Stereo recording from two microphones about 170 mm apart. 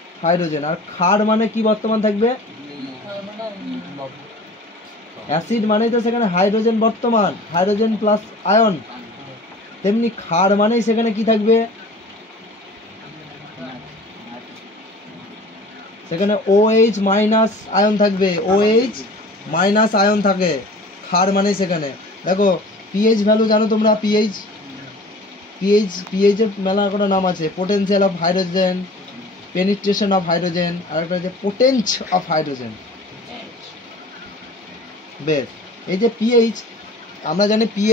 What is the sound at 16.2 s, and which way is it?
Speech, 45° left (ahead or behind).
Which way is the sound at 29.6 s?
50° left (ahead or behind).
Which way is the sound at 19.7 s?
55° left (ahead or behind).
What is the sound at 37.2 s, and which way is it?
Speech, 45° left (ahead or behind).